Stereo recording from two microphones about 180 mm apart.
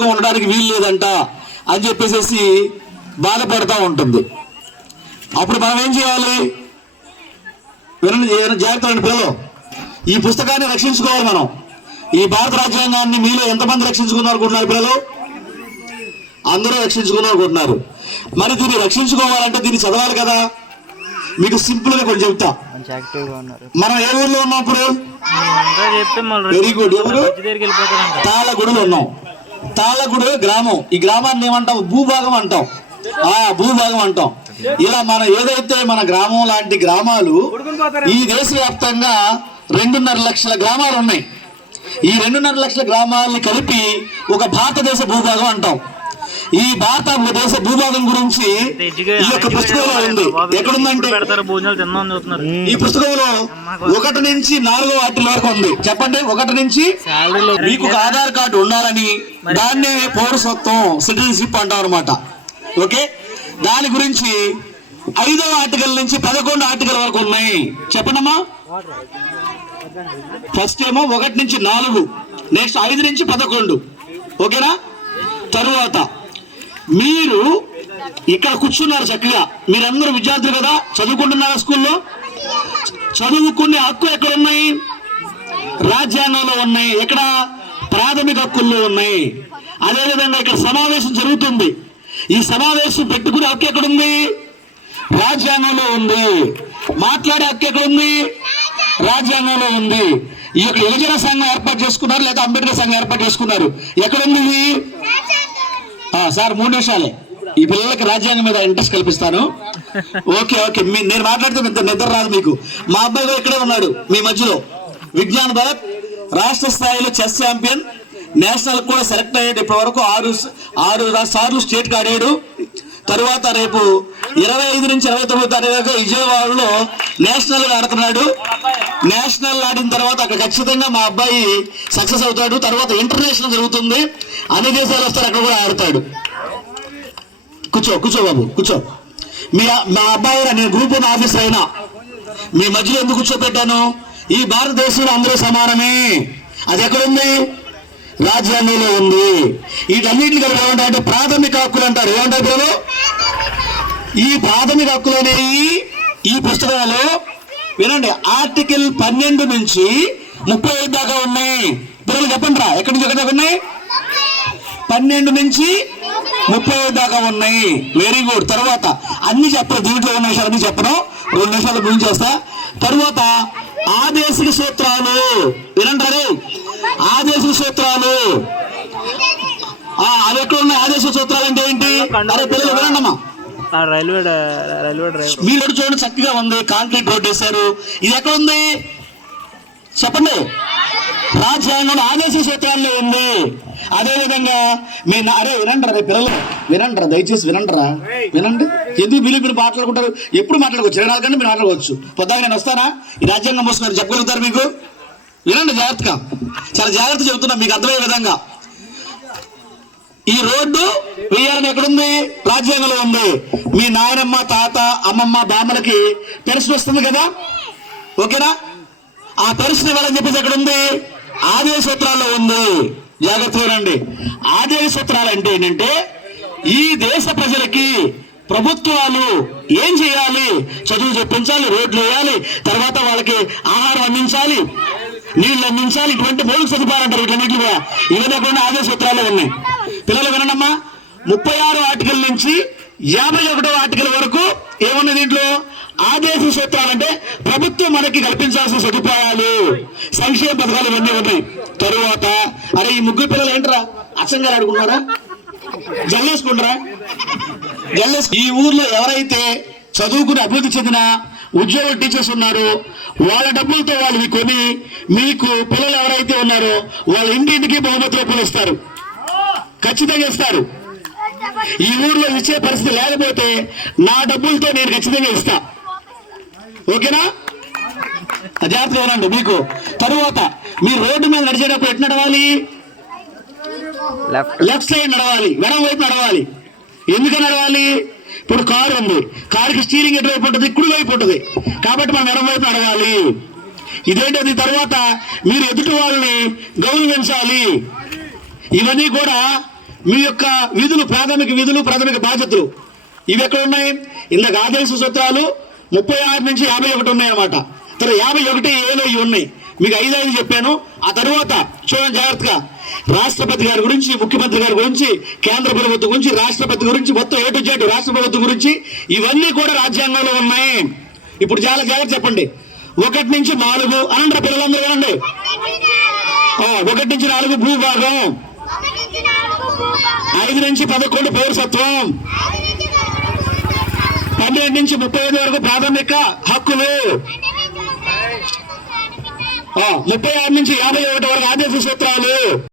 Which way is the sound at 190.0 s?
35° left (ahead or behind).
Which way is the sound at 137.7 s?
45° left (ahead or behind).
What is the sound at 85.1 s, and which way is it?
Children playing, 45° left (ahead or behind).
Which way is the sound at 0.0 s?
35° left (ahead or behind).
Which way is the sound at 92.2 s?
40° left (ahead or behind).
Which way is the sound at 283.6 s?
45° left (ahead or behind).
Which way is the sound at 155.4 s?
35° left (ahead or behind).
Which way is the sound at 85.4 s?
40° left (ahead or behind).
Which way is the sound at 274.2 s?
45° left (ahead or behind).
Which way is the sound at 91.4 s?
40° left (ahead or behind).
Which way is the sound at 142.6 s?
40° left (ahead or behind).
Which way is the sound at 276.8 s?
45° left (ahead or behind).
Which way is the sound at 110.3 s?
30° left (ahead or behind).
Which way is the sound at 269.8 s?
45° left (ahead or behind).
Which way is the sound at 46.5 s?
35° left (ahead or behind).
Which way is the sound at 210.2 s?
35° left (ahead or behind).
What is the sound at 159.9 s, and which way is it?
A man's voice, 35° left (ahead or behind).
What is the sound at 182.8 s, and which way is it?
A man's voice, 35° left (ahead or behind).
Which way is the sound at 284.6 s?
45° left (ahead or behind).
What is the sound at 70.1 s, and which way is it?
A man's voice, 35° left (ahead or behind).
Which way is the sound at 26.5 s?
40° left (ahead or behind).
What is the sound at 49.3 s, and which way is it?
A man's voice, 35° left (ahead or behind).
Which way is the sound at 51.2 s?
25° right (ahead or behind).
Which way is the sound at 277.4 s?
70° right (ahead or behind).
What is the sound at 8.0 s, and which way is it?
A man's voice, 35° left (ahead or behind).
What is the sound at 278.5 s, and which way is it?
Speech, 45° left (ahead or behind).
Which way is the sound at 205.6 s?
30° left (ahead or behind).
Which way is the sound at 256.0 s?
40° left (ahead or behind).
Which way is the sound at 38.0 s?
35° left (ahead or behind).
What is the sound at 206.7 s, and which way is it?
A man's voice, 35° left (ahead or behind).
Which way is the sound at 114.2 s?
40° left (ahead or behind).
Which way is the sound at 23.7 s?
40° left (ahead or behind).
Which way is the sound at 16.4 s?
45° left (ahead or behind).